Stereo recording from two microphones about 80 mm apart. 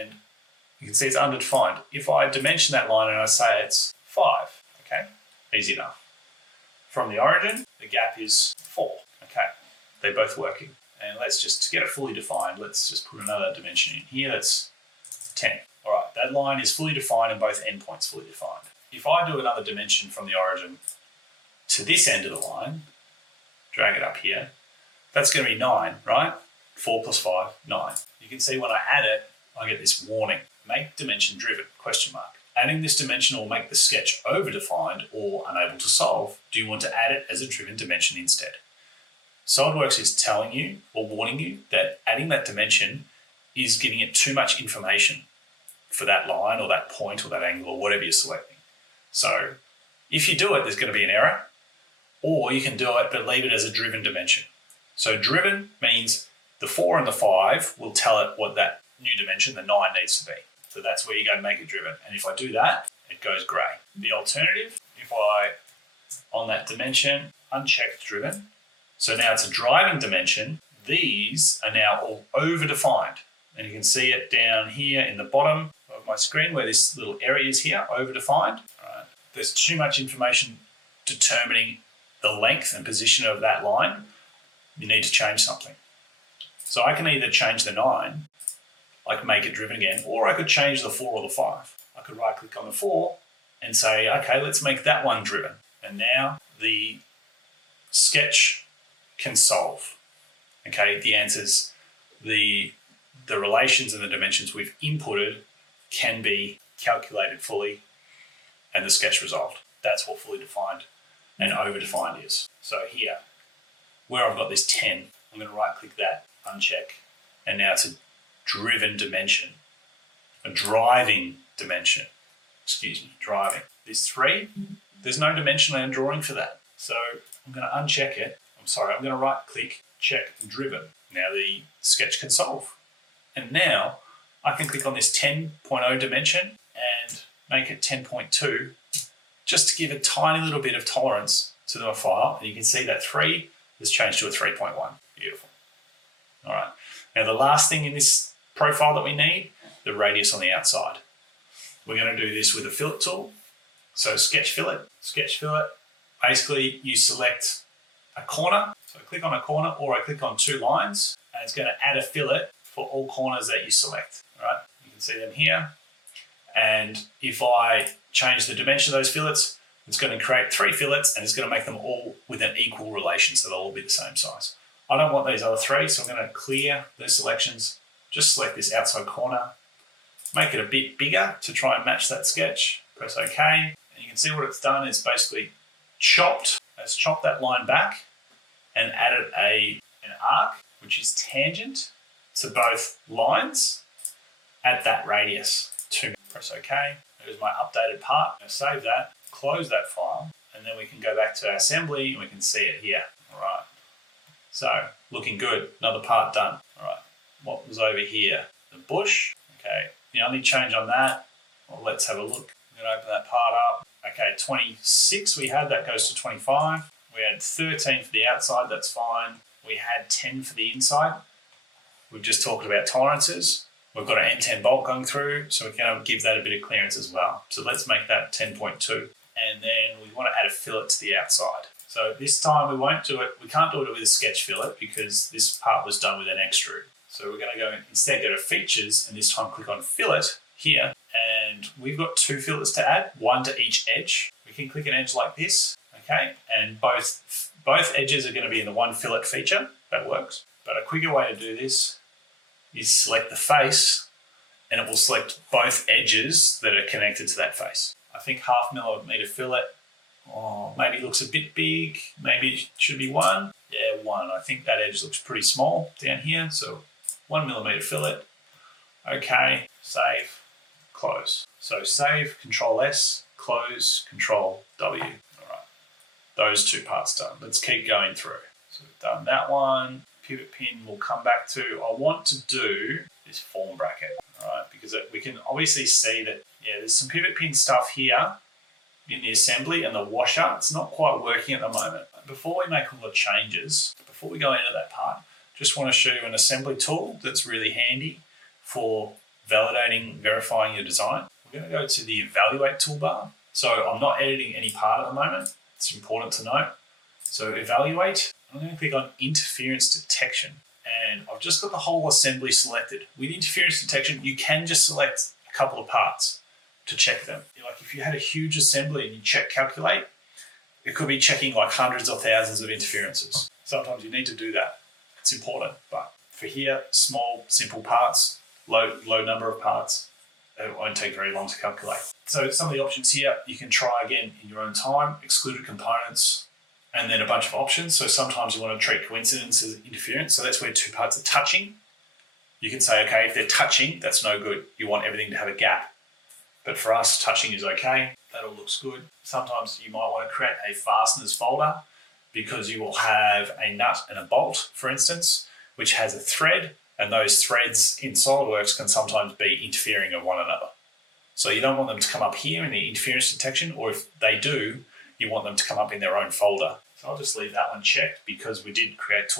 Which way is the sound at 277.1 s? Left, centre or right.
Centre.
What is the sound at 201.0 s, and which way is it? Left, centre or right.
Speech, centre.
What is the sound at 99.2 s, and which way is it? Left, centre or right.
Speech, centre.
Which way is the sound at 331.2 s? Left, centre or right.
Centre.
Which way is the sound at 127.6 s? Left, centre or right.
Centre.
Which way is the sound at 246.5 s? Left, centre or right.
Centre.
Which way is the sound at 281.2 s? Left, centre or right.
Centre.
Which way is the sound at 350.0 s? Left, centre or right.
Centre.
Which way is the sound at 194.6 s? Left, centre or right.
Centre.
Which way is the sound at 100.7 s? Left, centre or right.
Centre.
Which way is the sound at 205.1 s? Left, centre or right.
Centre.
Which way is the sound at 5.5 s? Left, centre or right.
Centre.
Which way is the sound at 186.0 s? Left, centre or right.
Centre.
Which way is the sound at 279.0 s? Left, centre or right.
Centre.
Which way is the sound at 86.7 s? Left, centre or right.
Centre.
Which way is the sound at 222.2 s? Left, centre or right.
Centre.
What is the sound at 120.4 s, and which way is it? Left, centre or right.
Speech, centre.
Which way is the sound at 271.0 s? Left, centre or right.
Centre.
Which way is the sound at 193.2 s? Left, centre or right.
Centre.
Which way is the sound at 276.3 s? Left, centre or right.
Centre.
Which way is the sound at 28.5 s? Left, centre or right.
Centre.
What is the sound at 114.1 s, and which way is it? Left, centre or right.
Speech, centre.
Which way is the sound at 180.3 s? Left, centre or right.
Centre.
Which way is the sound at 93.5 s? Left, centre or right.
Centre.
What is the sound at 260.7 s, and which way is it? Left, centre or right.
Speech, centre.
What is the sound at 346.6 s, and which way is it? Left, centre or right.
Speech, centre.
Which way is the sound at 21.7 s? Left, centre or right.
Centre.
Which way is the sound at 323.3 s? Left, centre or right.
Centre.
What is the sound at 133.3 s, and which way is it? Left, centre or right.
Speech, centre.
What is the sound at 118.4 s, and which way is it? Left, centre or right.
Speech, centre.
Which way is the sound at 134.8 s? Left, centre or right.
Centre.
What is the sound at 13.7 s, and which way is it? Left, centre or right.
Speech, centre.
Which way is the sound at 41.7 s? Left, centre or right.
Centre.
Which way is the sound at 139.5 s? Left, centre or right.
Centre.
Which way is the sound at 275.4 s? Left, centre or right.
Centre.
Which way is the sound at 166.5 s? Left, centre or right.
Centre.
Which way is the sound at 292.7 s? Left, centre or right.
Centre.